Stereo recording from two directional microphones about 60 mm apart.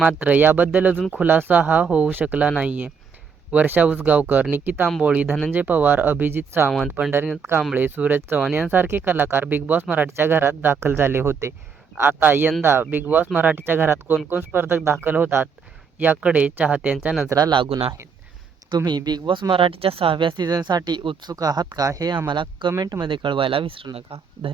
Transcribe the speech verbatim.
मात्र याबद्दल अजून खुलासा हा होऊ शकला नाहीये. वर्षा उसगावकर, निकिता आंबोळी, धनंजय पवार, अभिजित सावंत, पंढरीनाथ कांबळे, सूरज चव्हाण यांसारखे कलाकार बिग बॉस मराठीच्या घरात दाखल झाले होते. आता यंदा बिग बॉस मराठीच्या घरात कोण कोण स्पर्धक दाखल होतात याकडे चाहत्यांच्या नजरा लागून आहेत. तुम्ही बिग बॉस मराठीच्या सहाव्या सीझनसाठी उत्सुक आहात का, हे आम्हाला कमेंटमध्ये कळवायला विसरू नका. धन्यवाद.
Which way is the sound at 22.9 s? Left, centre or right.
Right.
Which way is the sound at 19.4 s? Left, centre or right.
Right.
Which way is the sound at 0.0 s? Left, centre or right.
Right.